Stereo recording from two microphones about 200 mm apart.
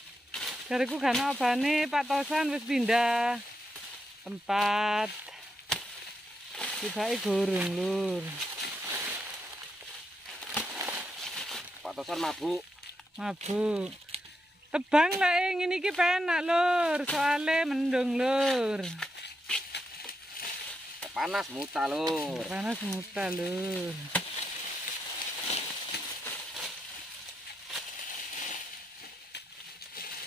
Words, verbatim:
Jariku gak ono abane, Pak Tosan wis pindah tempat. Tibake gurung, Lur. Pak Tosan mabuk. Mabuk. Tebang lah ngene iki penak, Lur. Soale mendung, Lur. Panas muta, Lur. Panas muta, Lur.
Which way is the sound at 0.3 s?
Centre (ahead or behind).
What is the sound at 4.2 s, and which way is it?
Chop, centre (ahead or behind).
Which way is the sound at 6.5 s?
5° left (ahead or behind).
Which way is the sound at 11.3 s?
Centre (ahead or behind).